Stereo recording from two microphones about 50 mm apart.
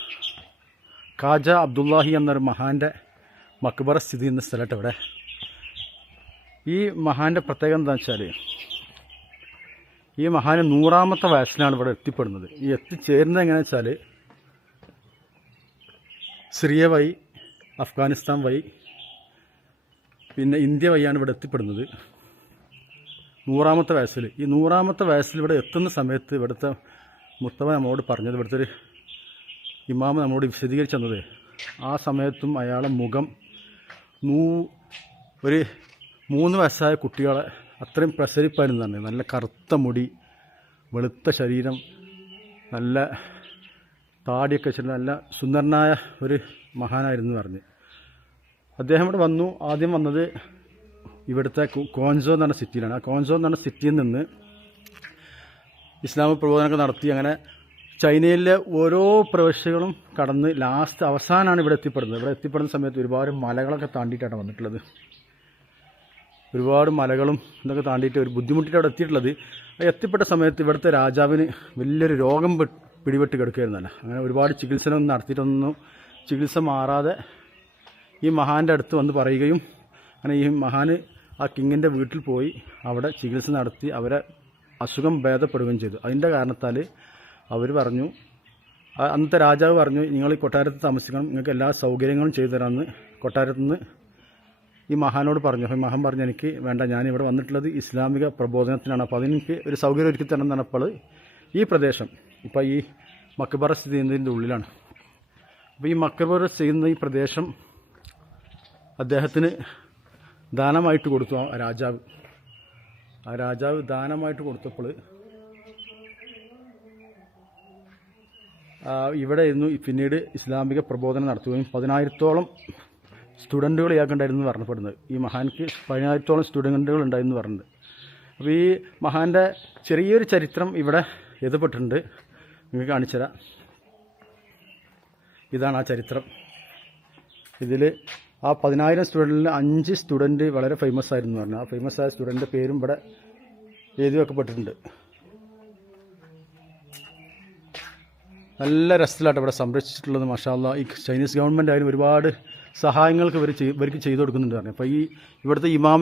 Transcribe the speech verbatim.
ഖാജ അബ്ദുല്ലാഹി എന്നൊരു മഹാൻ്റെ മക്ബറ സ്ഥിതി ചെയ്യുന്ന സ്ഥലത്ത് ഇവിടെ. ഈ മഹാൻ്റെ പ്രത്യേകത എന്താണെന്ന് വെച്ചാൽ ഈ മഹാന് നൂറാമത്തെ വയസ്സിലാണ് ഇവിടെ എത്തിപ്പെടുന്നത്. ഈ എത്തിച്ചേരുന്നത് എങ്ങനെയാണെന്ന് വെച്ചാൽ സിറിയ വഴി, അഫ്ഗാനിസ്ഥാൻ വഴി, പിന്നെ ഇന്ത്യ വഴിയാണ് ഇവിടെ എത്തിപ്പെടുന്നത് നൂറാമത്തെ വയസ്സിൽ. ഈ നൂറാമത്തെ വയസ്സിൽ ഇവിടെ എത്തുന്ന സമയത്ത് ഇവിടുത്തെ മുസ്തഫ നമ്മളോട് പറഞ്ഞത്, ഇവിടുത്തെ ഒരു ഇമാമ നമ്മളോട് വിശദീകരിച്ചു തന്നത്, ആ സമയത്തും അയാളെ മുഖം നൂ ഒരു മൂന്ന് വയസ്സായ കുട്ടികളെ അത്രയും പ്രസരിപ്പായിരുന്നു തന്നെ. നല്ല കറുത്ത മുടി, വെളുത്ത ശരീരം, നല്ല താടിയൊക്കെ വെച്ചിട്ട് നല്ല സുന്ദരനായ ഒരു മഹാനായിരുന്നു പറഞ്ഞ്. അദ്ദേഹം ഇവിടെ വന്നു. ആദ്യം വന്നത് ഇവിടുത്തെ കോൻസോ എന്ന് പറഞ്ഞ സിറ്റിയിലാണ്. ആ കോൻസോ എന്ന് പറഞ്ഞ സിറ്റിയിൽ നിന്ന് ഇസ്ലാമിക പ്രബോധനമൊക്കെ നടത്തി അങ്ങനെ ചൈനയിലെ ഓരോ പ്രവിശ്യകളും കടന്ന് ലാസ്റ്റ് അവസാനമാണ് ഇവിടെ എത്തിപ്പെടുന്നത്. ഇവിടെ എത്തിപ്പെടുന്ന സമയത്ത് ഒരുപാട് മലകളൊക്കെ താണ്ടിയിട്ടാണ് വന്നിട്ടുള്ളത്. ഒരുപാട് മലകളും ഇതൊക്കെ താണ്ടിയിട്ട് ഒരു ബുദ്ധിമുട്ടിയിട്ട് അവിടെ എത്തിയിട്ടുള്ളത്. എത്തിപ്പെട്ട സമയത്ത് ഇവിടുത്തെ രാജാവിന് വലിയൊരു രോഗം പിടിപെട്ട് കിടക്കുകയായിരുന്നല്ല. അങ്ങനെ ഒരുപാട് ചികിത്സകളൊന്നും നടത്തിയിട്ടൊന്നും ചികിത്സ മാറാതെ ഈ മഹാൻ്റെ അടുത്ത് വന്ന് പറയുകയും അങ്ങനെ ഈ മഹാന് ആ കിങ്ങിൻ്റെ വീട്ടിൽ പോയി അവിടെ ചികിത്സ നടത്തി അവരെ അസുഖം ഭേദപ്പെടുകയും ചെയ്തു. അതിൻ്റെ കാരണത്താൽ അവർ പറഞ്ഞു, അന്നത്തെ രാജാവ് പറഞ്ഞു, നിങ്ങൾ ഈ കൊട്ടാരത്ത് താമസിക്കണം, നിങ്ങൾക്ക് എല്ലാ സൗകര്യങ്ങളും ചെയ്തു തരാമെന്ന് കൊട്ടാരത്തിൽ നിന്ന് ഈ മഹാനോട് പറഞ്ഞു. അപ്പോൾ മഹാൻ പറഞ്ഞു, എനിക്ക് വേണ്ട, ഞാനിവിടെ വന്നിട്ടുള്ളത് ഇസ്ലാമിക പ്രബോധനത്തിനാണ്, അപ്പോൾ അതിനെനിക്ക് ഒരു സൗകര്യം ഒരുക്കി തരണം എന്നാണ്. അപ്പോൾ ഈ പ്രദേശം ഇപ്പോൾ ഈ മക്ബറ സ്ഥിതി ചെയ്യുന്നതിൻ്റെ ഉള്ളിലാണ്. അപ്പോൾ ഈ മക്ബറ ചെയ്യുന്ന ഈ പ്രദേശം അദ്ദേഹത്തിന് ദാനമായിട്ട് കൊടുത്തു ആ രാജാവ്. ആ രാജാവ് ദാനമായിട്ട് കൊടുത്തപ്പോൾ ഇവിടെ ഇരുന്നു പിന്നീട് ഇസ്ലാമിക പ്രബോധനം നടത്തുകയും പതിനായിരത്തോളം സ്റ്റുഡൻറ്റുകൾ ഇയാൾക്കുണ്ടായിരുന്നു പറഞ്ഞപ്പെടുന്നത്. ഈ മഹാൻക്ക് പതിനായിരത്തോളം സ്റ്റുഡൻറ്റുകൾ ഉണ്ടായിരുന്നു പറഞ്ഞത്. അപ്പോൾ ഈ മഹാൻ്റെ ചെറിയൊരു ചരിത്രം ഇവിടെ എഴുതപ്പെട്ടിട്ടുണ്ട്, നിങ്ങൾക്ക് കാണിച്ചു തരാം. ഇതാണ് ആ ചരിത്രം. ഇതിൽ ആ പതിനായിരം സ്റ്റുഡൻറ്റിൽ അഞ്ച് സ്റ്റുഡൻറ്റ് വളരെ ഫേമസ് ആയിരുന്നു പറഞ്ഞു. ആ ഫേമസ് ആയ സ്റ്റുഡൻറ്റിൻ്റെ പേരും ഇവിടെ എഴുതി വെക്കപ്പെട്ടിട്ടുണ്ട്. നല്ല രസത്തിലായിട്ട് ഇവിടെ സംരക്ഷിച്ചിട്ടുള്ളത്. മാഷാ അല്ലാഹ്. ഈ ചൈനീസ് ഗവൺമെൻറ് ആയാലും ഒരുപാട് സഹായങ്ങൾക്ക് ഇവർ ഇവർക്ക് ചെയ്തു കൊടുക്കുന്നുണ്ട് പറഞ്ഞു. അപ്പോൾ ഈ ഇവിടുത്തെ ഇമാമ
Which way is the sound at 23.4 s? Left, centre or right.
Right.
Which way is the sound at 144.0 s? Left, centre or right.
Right.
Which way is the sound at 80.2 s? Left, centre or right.
Right.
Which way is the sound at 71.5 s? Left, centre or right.
Centre.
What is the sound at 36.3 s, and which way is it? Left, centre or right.
Speech, right.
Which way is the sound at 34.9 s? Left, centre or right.
Left.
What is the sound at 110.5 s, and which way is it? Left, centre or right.
A man's voice, right.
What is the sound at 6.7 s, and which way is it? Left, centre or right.
A man's voice, right.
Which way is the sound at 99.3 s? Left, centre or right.
Centre.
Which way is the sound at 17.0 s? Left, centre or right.
Right.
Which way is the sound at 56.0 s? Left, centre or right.
Centre.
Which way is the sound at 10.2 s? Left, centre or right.
Right.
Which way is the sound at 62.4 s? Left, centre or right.
Right.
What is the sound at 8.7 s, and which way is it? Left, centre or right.
Bird, right.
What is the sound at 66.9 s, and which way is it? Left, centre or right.
Speech, right.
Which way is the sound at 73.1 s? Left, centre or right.
Right.